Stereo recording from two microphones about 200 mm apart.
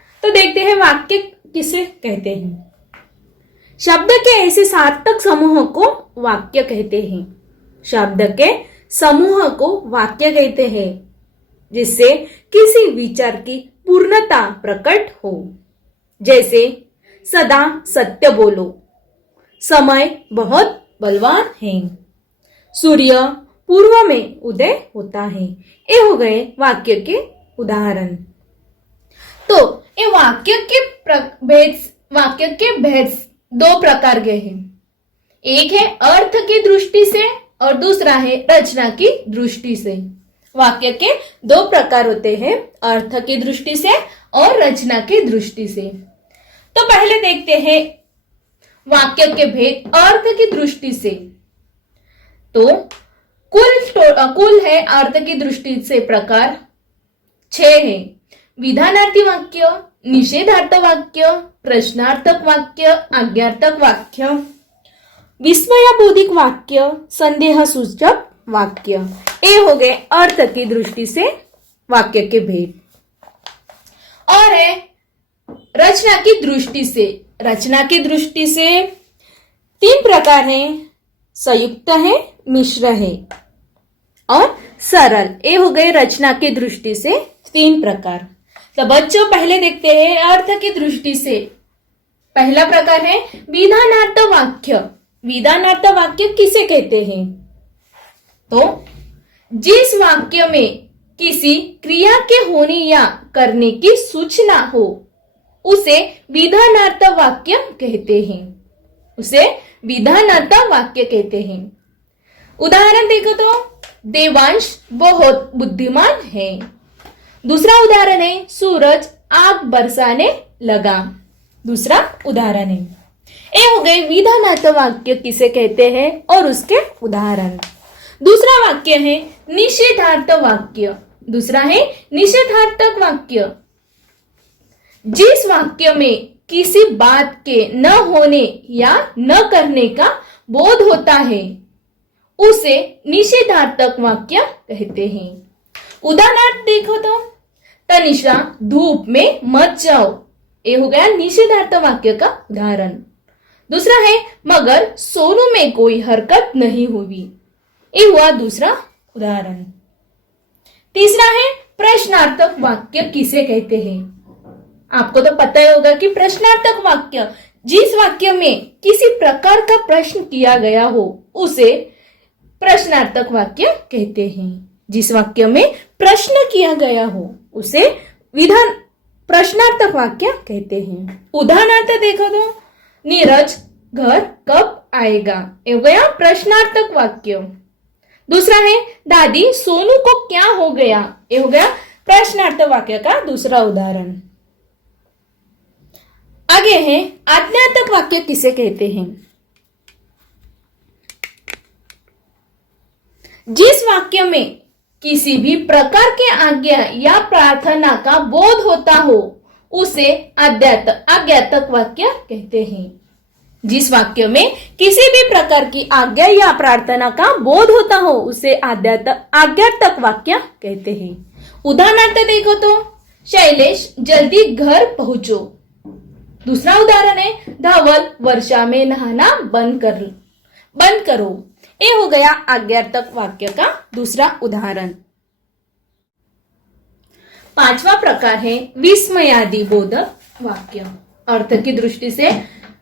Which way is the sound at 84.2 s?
15° right (ahead or behind).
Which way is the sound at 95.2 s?
35° right (ahead or behind).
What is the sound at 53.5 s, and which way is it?
A woman's voice, 45° right (ahead or behind).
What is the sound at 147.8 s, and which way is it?
A woman's voice, 45° right (ahead or behind).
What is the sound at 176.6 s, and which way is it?
A woman's voice, 25° right (ahead or behind).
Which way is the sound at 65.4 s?
25° right (ahead or behind).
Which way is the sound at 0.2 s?
10° right (ahead or behind).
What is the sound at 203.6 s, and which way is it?
A woman's voice, 35° right (ahead or behind).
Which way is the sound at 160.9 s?
30° right (ahead or behind).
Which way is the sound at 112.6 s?
50° right (ahead or behind).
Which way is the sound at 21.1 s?
25° right (ahead or behind).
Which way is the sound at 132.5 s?
50° right (ahead or behind).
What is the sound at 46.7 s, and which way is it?
A woman's voice, 35° right (ahead or behind).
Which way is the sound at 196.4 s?
30° right (ahead or behind).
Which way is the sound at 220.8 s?
10° right (ahead or behind).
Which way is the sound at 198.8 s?
10° right (ahead or behind).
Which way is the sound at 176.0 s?
35° right (ahead or behind).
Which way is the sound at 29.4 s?
15° right (ahead or behind).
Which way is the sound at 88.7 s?
35° right (ahead or behind).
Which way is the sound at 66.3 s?
20° right (ahead or behind).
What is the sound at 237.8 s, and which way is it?
A woman's voice, 50° right (ahead or behind).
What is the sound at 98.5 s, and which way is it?
A woman's voice, 40° right (ahead or behind).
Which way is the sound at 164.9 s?
50° right (ahead or behind).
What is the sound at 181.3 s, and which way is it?
A woman's voice, 30° right (ahead or behind).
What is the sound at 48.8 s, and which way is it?
A woman's voice, 45° right (ahead or behind).